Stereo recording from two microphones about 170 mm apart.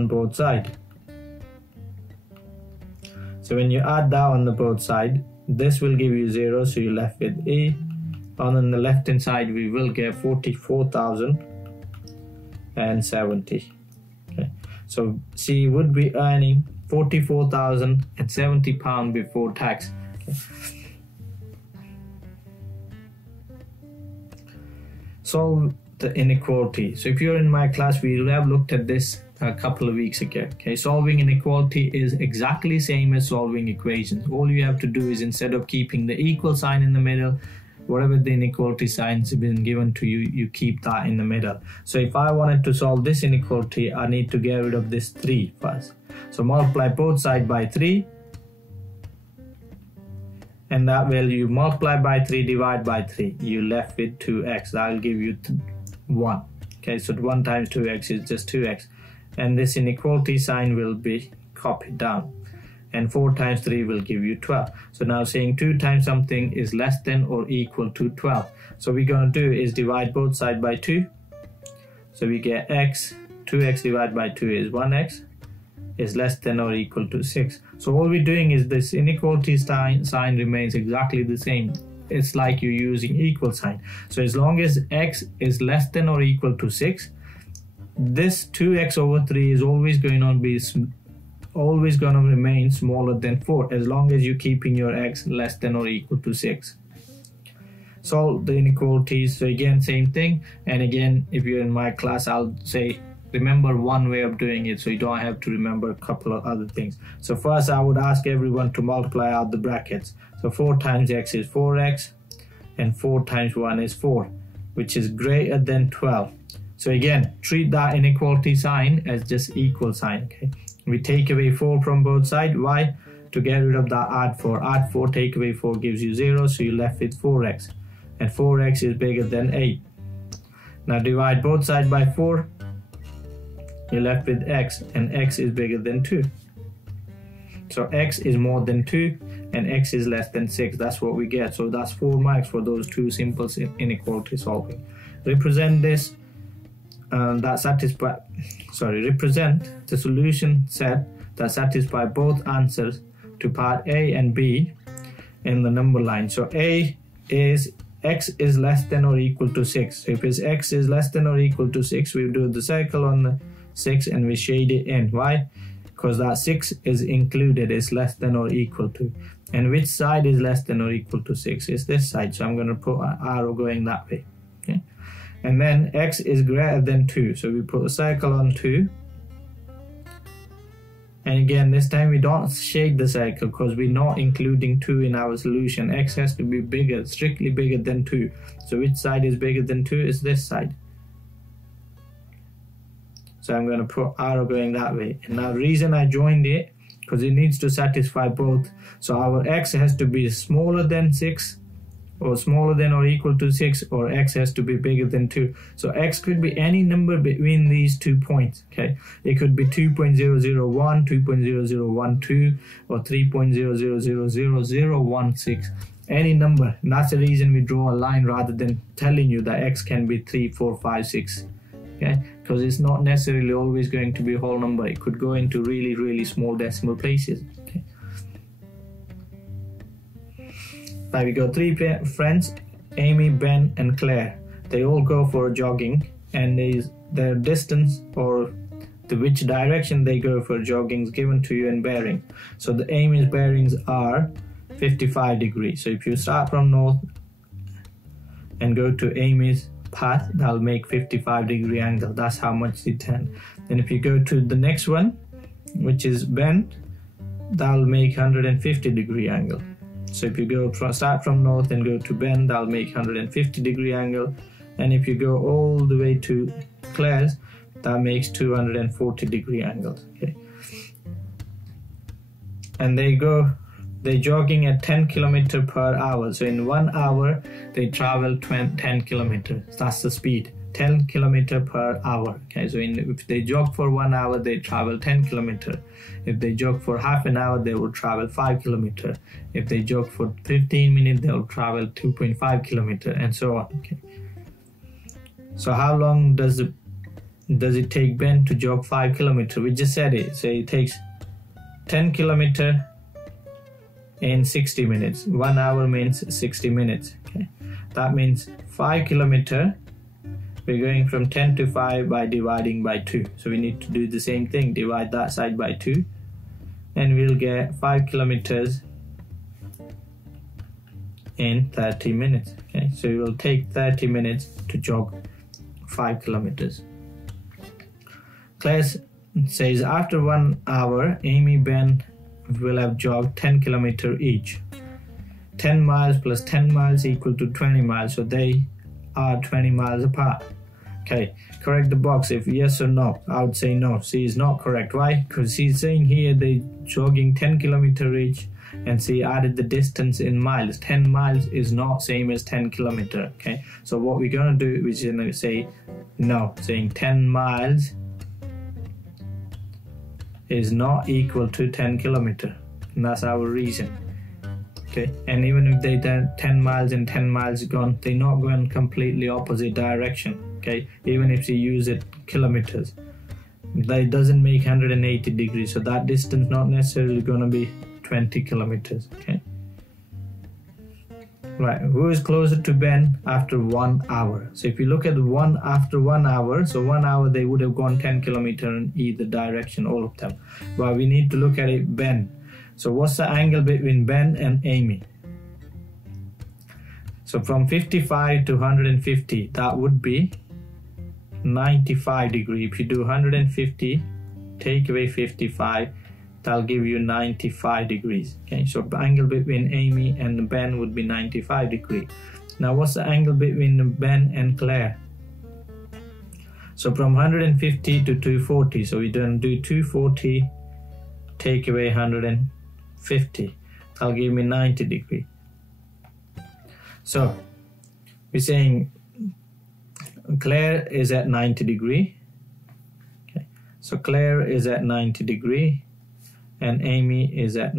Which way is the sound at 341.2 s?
Centre (ahead or behind).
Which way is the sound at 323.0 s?
5° right (ahead or behind).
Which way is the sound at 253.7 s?
5° right (ahead or behind).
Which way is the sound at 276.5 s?
Centre (ahead or behind).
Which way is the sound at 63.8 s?
65° right (ahead or behind).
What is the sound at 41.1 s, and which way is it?
Speech, 65° right (ahead or behind).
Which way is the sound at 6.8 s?
65° right (ahead or behind).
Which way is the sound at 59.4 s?
65° right (ahead or behind).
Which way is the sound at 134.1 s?
Centre (ahead or behind).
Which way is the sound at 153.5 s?
Centre (ahead or behind).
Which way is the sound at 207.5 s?
5° right (ahead or behind).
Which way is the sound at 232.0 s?
Centre (ahead or behind).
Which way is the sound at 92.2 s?
5° right (ahead or behind).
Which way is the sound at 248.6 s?
Centre (ahead or behind).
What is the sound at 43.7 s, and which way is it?
Speech, 65° right (ahead or behind).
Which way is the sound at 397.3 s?
5° right (ahead or behind).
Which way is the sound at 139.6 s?
65° right (ahead or behind).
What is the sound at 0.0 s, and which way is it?
Speech, 5° right (ahead or behind).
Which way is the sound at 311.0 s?
Centre (ahead or behind).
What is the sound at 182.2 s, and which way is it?
Speech, centre (ahead or behind).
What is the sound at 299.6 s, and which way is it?
Speech, centre (ahead or behind).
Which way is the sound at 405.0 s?
Centre (ahead or behind).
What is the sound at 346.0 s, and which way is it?
Speech, 65° right (ahead or behind).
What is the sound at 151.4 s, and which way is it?
Speech, centre (ahead or behind).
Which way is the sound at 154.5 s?
Centre (ahead or behind).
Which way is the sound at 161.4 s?
Centre (ahead or behind).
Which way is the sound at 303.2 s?
Centre (ahead or behind).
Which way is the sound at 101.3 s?
5° right (ahead or behind).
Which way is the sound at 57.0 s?
Centre (ahead or behind).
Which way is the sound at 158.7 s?
Centre (ahead or behind).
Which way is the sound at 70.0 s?
Centre (ahead or behind).